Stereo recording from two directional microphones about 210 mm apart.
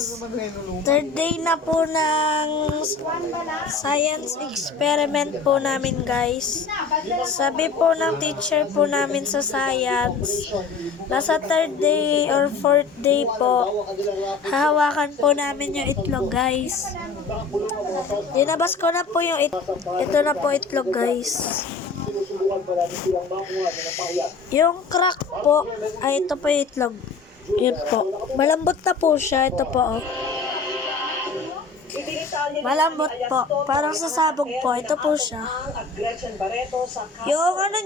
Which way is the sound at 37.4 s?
20° right (ahead or behind).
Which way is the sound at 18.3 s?
15° left (ahead or behind).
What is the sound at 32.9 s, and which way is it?
A woman's voice, 15° right (ahead or behind).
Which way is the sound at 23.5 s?
10° left (ahead or behind).